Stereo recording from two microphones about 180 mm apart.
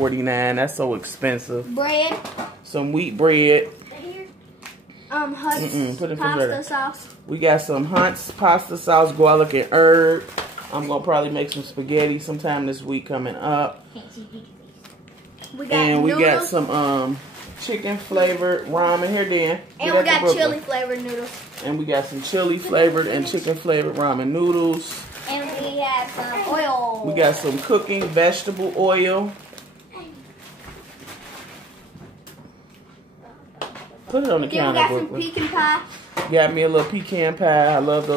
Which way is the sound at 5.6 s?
30° right (ahead or behind).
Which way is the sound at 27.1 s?
30° right (ahead or behind).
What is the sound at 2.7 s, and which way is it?
Speech, 30° right (ahead or behind).